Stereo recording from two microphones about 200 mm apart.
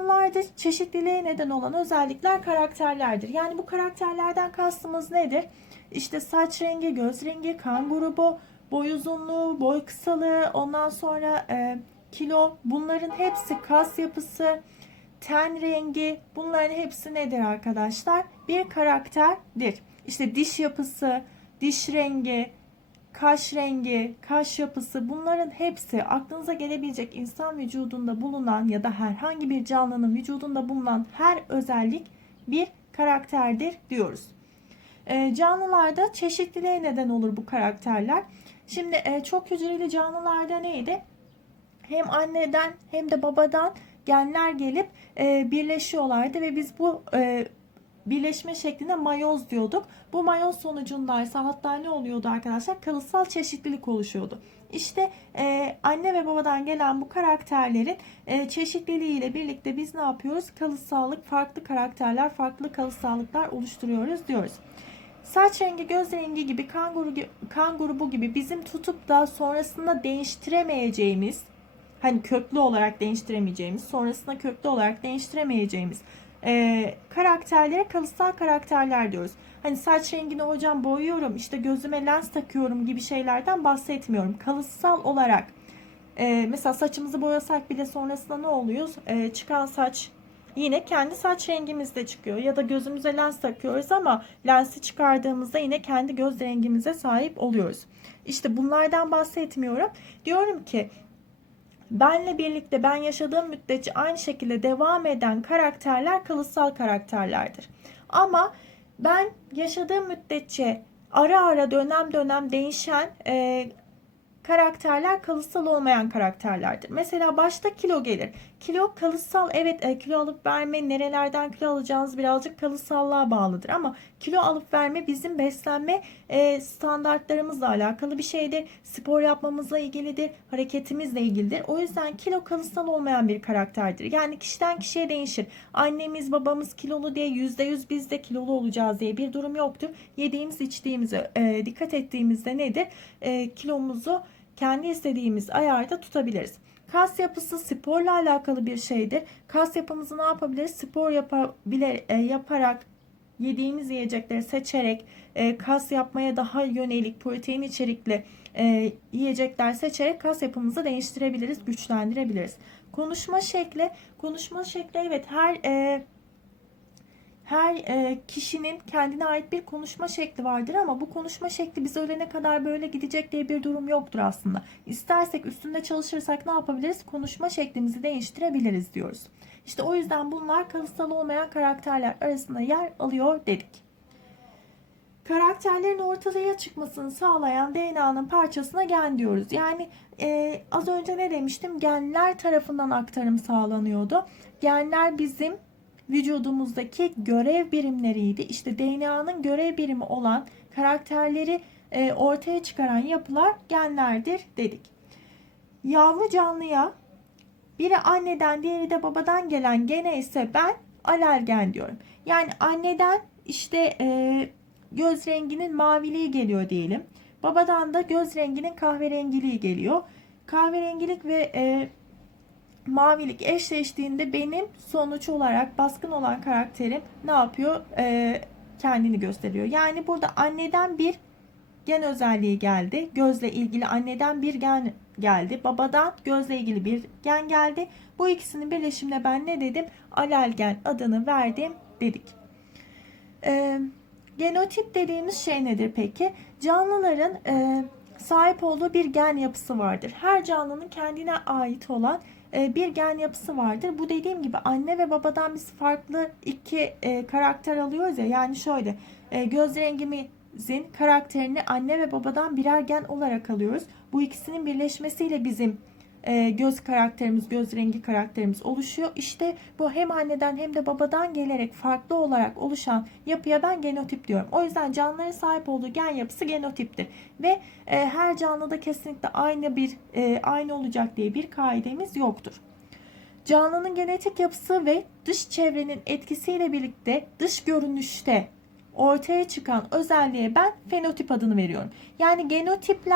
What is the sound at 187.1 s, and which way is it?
A woman's voice, 20° right (ahead or behind).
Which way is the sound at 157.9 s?
15° right (ahead or behind).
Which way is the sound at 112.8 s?
15° right (ahead or behind).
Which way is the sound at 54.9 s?
15° right (ahead or behind).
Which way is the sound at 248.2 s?
15° right (ahead or behind).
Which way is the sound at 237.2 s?
15° right (ahead or behind).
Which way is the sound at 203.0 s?
25° right (ahead or behind).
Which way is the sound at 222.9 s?
15° right (ahead or behind).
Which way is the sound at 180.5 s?
15° right (ahead or behind).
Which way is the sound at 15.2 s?
15° right (ahead or behind).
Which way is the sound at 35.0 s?
20° right (ahead or behind).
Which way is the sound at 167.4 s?
15° right (ahead or behind).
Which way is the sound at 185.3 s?
15° right (ahead or behind).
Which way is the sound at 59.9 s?
15° right (ahead or behind).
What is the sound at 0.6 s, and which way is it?
A woman's voice, 15° right (ahead or behind).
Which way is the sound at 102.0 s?
10° right (ahead or behind).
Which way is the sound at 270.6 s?
20° right (ahead or behind).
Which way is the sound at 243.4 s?
15° right (ahead or behind).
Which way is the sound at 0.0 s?
15° right (ahead or behind).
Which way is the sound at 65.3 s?
15° right (ahead or behind).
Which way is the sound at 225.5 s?
20° right (ahead or behind).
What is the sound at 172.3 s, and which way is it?
Speech, 15° right (ahead or behind).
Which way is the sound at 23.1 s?
15° right (ahead or behind).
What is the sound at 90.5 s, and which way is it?
A woman's voice, 10° right (ahead or behind).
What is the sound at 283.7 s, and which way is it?
A woman's voice, 20° right (ahead or behind).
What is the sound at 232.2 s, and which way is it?
A woman's voice, 15° right (ahead or behind).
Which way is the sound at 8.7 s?
20° right (ahead or behind).